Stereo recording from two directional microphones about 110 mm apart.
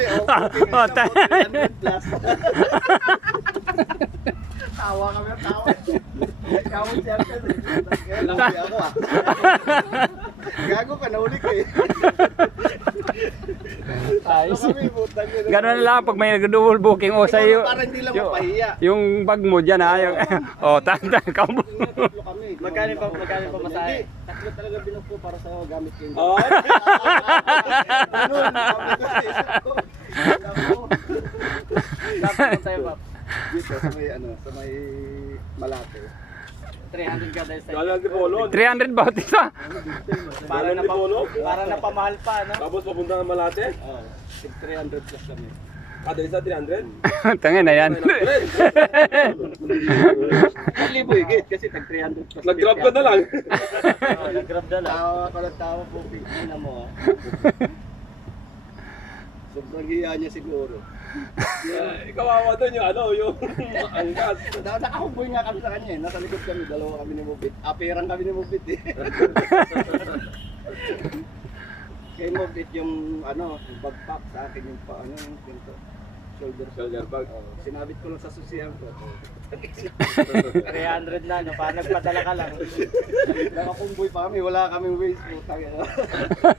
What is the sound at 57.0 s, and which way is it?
Speech, 20° right (ahead or behind).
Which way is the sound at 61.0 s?
20° right (ahead or behind).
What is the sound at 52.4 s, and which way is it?
A man's voice, 60° left (ahead or behind).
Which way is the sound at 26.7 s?
Centre (ahead or behind).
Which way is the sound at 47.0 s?
15° right (ahead or behind).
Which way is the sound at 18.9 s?
15° right (ahead or behind).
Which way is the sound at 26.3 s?
20° right (ahead or behind).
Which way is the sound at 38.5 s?
15° right (ahead or behind).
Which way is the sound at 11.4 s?
10° right (ahead or behind).